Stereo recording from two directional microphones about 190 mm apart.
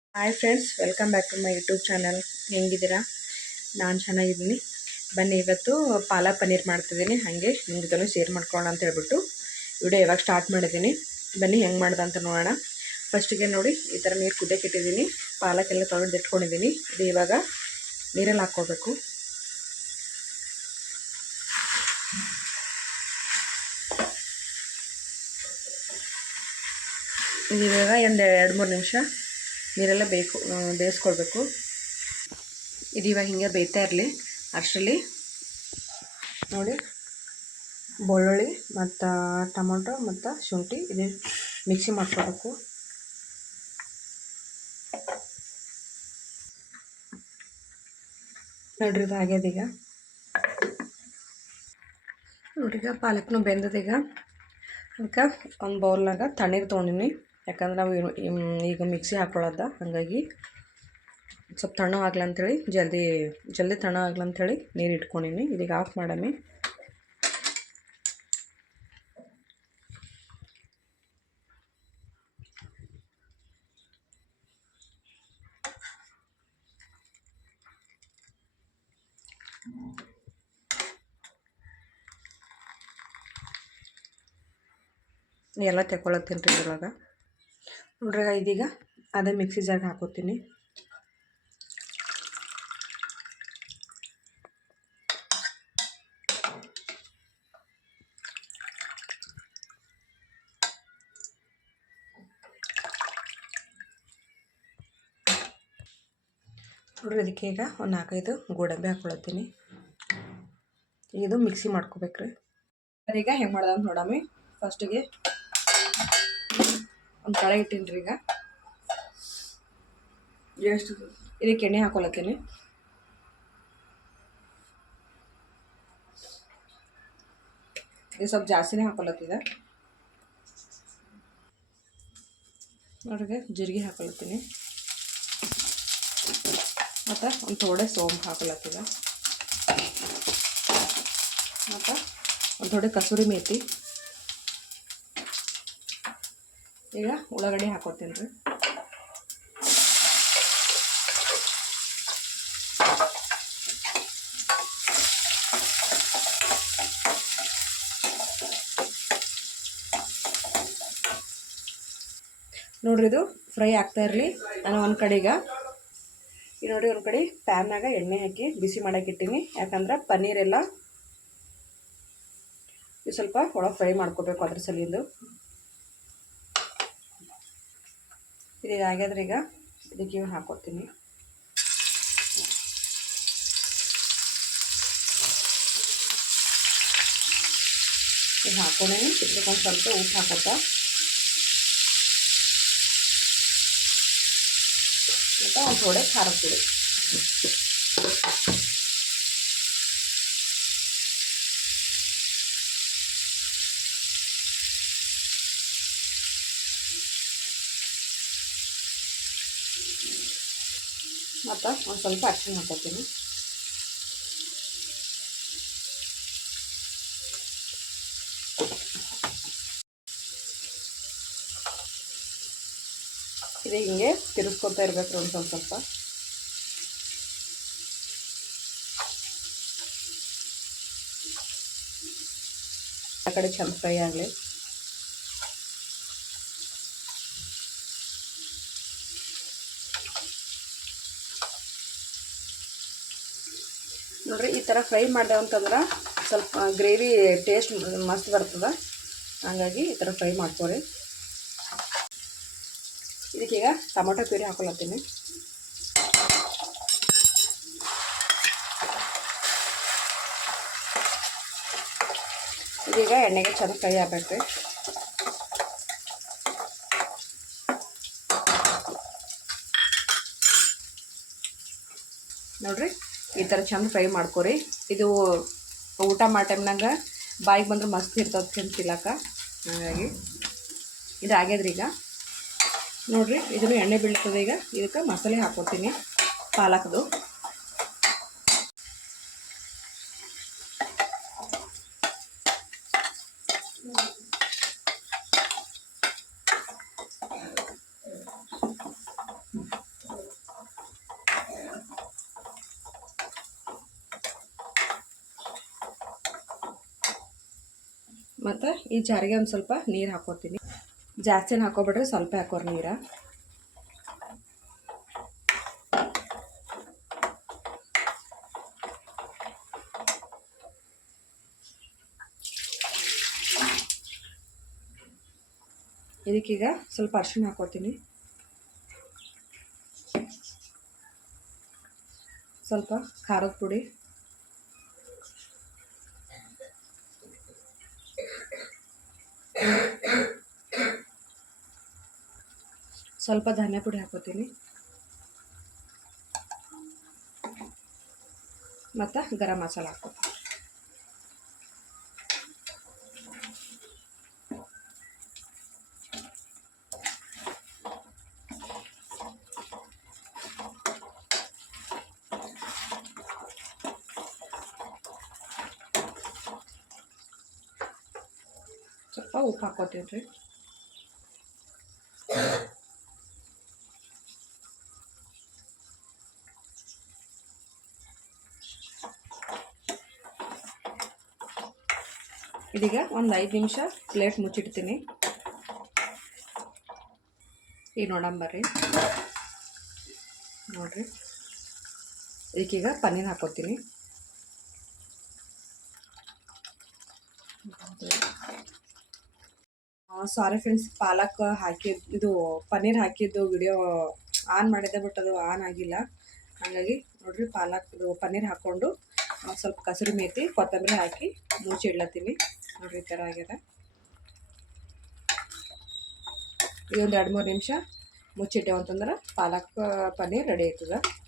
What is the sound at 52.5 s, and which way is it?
Speech, 15° right (ahead or behind).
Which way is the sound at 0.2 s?
15° right (ahead or behind).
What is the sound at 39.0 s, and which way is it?
Speech, 5° right (ahead or behind).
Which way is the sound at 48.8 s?
20° right (ahead or behind).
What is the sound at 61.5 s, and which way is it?
Speech, 15° right (ahead or behind).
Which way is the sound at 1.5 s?
15° right (ahead or behind).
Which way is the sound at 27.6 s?
15° right (ahead or behind).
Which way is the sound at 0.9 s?
5° right (ahead or behind).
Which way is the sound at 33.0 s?
10° right (ahead or behind).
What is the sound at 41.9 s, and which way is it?
Speech, centre (ahead or behind).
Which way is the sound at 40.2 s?
15° right (ahead or behind).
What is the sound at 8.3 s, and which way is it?
Speech, 5° right (ahead or behind).